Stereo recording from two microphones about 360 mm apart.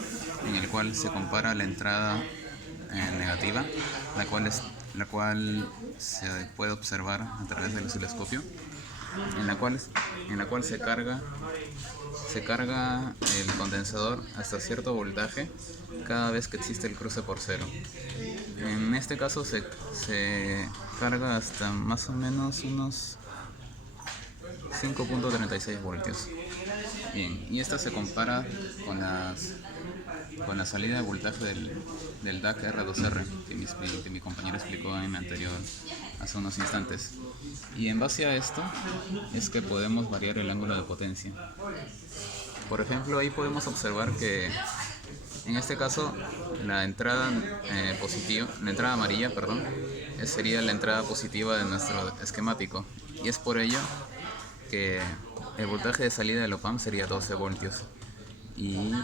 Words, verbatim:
en el cual se compara la entrada eh, negativa, la cual, es, la cual se puede observar a través del osciloscopio, en la cual, en la cual se carga, se carga el condensador hasta cierto voltaje cada vez que existe el cruce por cero. En este caso se, se carga hasta más o menos unos cinco punto treinta y seis voltios. Bien, y esta se compara con, las, con la salida de voltaje del, del D A C R dos R que mi, que mi compañero explicó en mi anterior hace unos instantes. Y en base a esto es que podemos variar el ángulo de potencia. Por ejemplo, ahí podemos observar que en este caso la entrada eh, positiva, la entrada amarilla, perdón, sería la entrada positiva de nuestro esquemático, y es por ello que el voltaje de salida del op amp sería doce voltios y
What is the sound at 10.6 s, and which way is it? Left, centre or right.
Speech, centre.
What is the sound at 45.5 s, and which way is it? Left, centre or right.
Speech, centre.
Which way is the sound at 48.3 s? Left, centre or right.
Centre.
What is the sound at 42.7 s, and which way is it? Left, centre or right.
Speech, centre.